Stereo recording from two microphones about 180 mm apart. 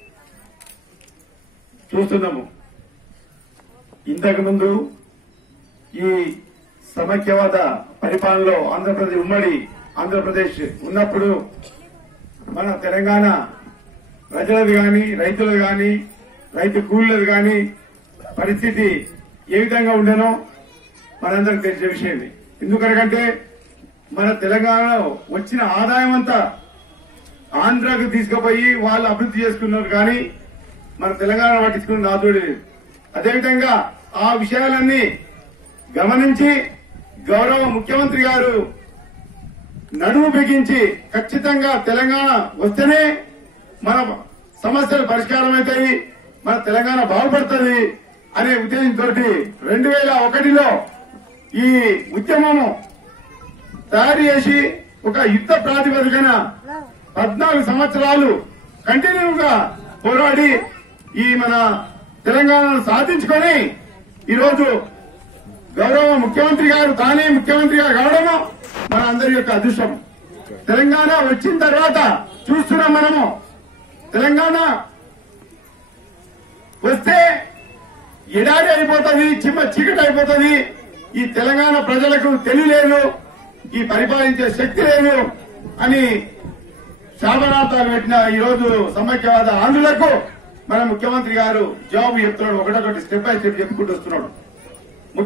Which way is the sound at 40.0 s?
55° left (ahead or behind).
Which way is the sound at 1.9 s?
55° left (ahead or behind).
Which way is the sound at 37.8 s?
55° left (ahead or behind).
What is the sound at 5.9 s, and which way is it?
A man's voice, 55° left (ahead or behind).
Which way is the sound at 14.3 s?
45° left (ahead or behind).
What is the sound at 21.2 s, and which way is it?
A man's voice, 55° left (ahead or behind).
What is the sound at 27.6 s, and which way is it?
A man's voice, 60° left (ahead or behind).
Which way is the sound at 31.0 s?
55° left (ahead or behind).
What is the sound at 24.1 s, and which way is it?
A man's voice, 55° left (ahead or behind).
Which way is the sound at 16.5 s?
55° left (ahead or behind).